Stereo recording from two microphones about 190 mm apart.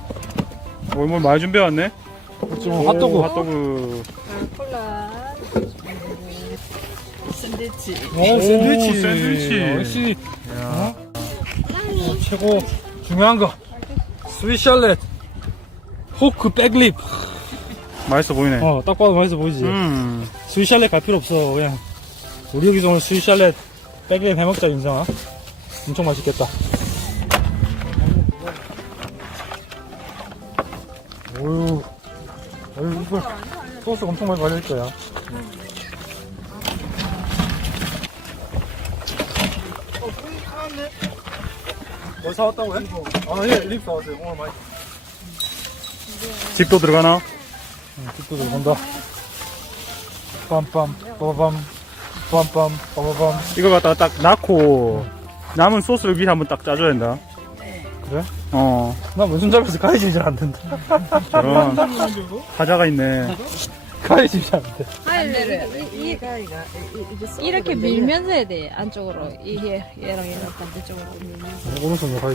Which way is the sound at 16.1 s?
30° left (ahead or behind).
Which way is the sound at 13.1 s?
15° left (ahead or behind).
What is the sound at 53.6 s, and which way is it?
Speech, 5° left (ahead or behind).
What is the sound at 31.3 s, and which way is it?
Speech, 20° right (ahead or behind).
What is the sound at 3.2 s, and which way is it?
Speech, centre (ahead or behind).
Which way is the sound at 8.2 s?
45° left (ahead or behind).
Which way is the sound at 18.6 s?
35° left (ahead or behind).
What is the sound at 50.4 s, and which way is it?
Speech, 5° right (ahead or behind).